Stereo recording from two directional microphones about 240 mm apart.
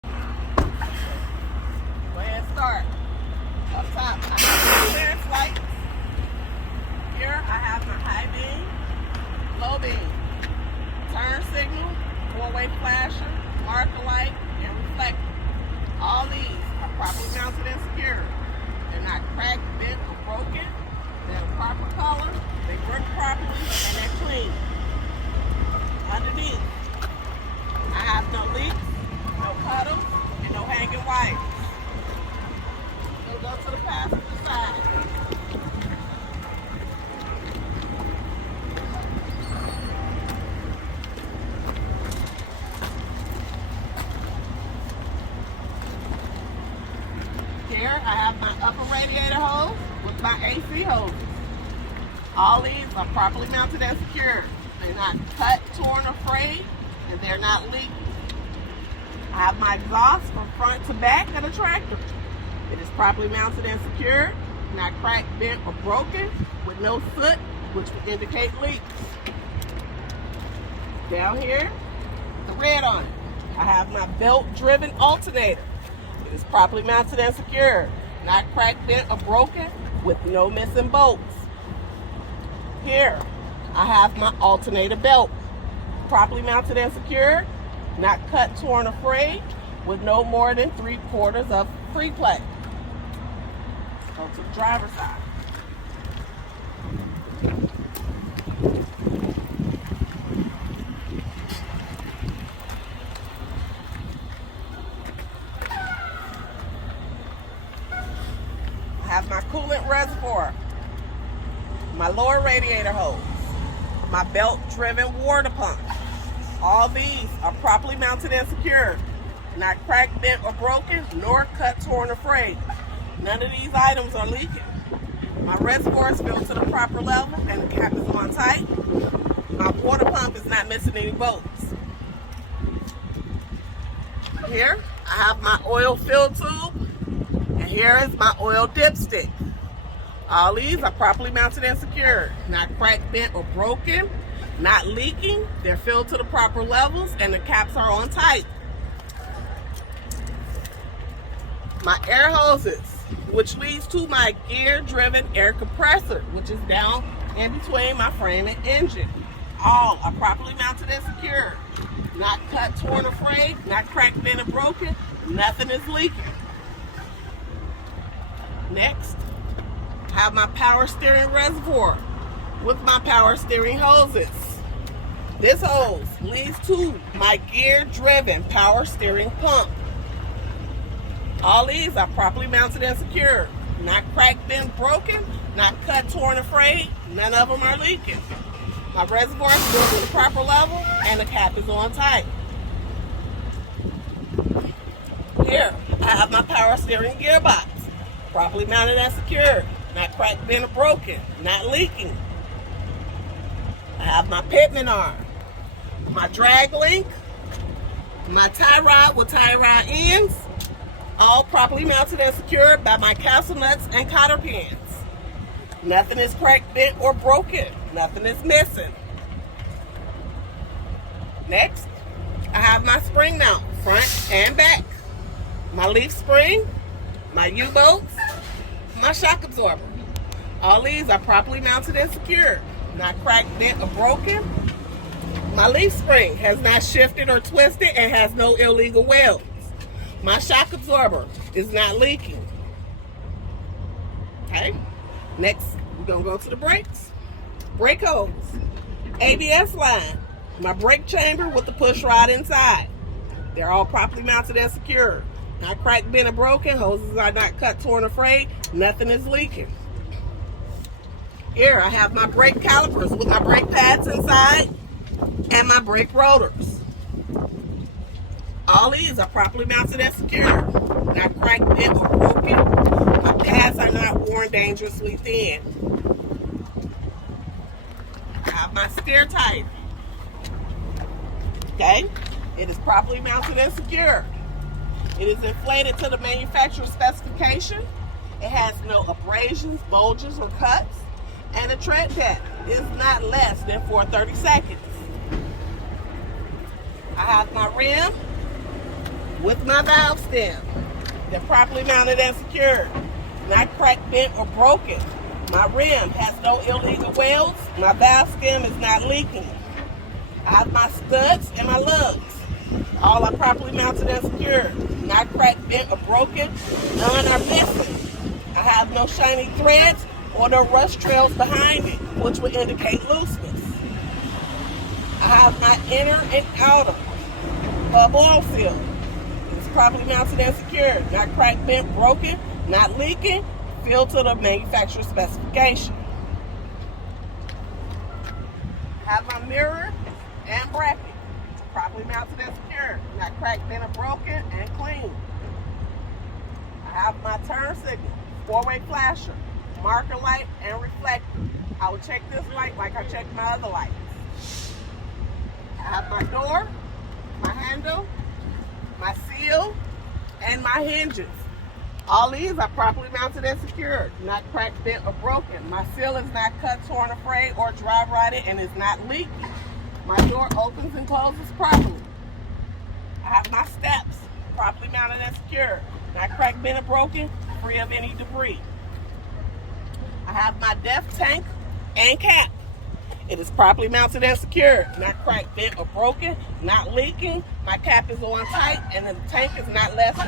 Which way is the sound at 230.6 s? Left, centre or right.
Right.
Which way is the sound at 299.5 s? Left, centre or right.
Right.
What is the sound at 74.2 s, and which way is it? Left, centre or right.
Speech, right.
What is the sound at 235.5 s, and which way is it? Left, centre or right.
Speech, right.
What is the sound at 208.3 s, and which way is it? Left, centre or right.
Speech, right.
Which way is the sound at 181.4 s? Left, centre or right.
Right.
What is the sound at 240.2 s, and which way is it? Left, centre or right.
Speech, right.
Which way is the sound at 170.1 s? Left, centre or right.
Right.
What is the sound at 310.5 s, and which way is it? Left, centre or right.
Speech, right.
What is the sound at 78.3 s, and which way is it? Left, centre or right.
Speech, centre.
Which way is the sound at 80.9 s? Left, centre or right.
Right.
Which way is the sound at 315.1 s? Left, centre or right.
Right.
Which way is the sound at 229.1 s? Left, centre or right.
Right.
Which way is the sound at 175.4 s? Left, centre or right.
Right.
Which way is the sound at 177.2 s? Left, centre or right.
Right.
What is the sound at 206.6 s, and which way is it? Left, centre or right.
Speech, right.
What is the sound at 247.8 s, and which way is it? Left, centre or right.
Speech, right.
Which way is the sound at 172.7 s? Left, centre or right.
Right.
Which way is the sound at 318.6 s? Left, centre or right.
Right.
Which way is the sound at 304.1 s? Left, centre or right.
Right.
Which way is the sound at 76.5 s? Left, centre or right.
Right.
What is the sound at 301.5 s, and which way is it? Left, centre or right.
Speech, right.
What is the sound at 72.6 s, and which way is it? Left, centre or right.
Speech, right.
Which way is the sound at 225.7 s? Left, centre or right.
Right.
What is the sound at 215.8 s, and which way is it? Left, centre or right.
Speech, right.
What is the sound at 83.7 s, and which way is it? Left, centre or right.
Speech, right.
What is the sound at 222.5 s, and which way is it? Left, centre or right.
Speech, right.